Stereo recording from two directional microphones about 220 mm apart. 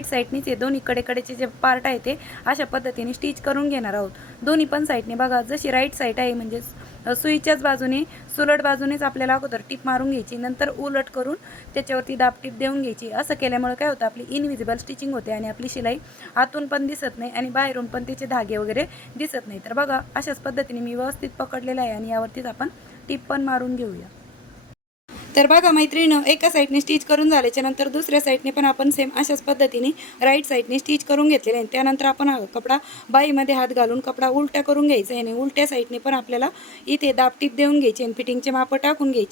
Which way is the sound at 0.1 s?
5° left (ahead or behind).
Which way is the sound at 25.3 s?
35° left (ahead or behind).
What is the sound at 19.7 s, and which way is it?
A woman's voice, 10° left (ahead or behind).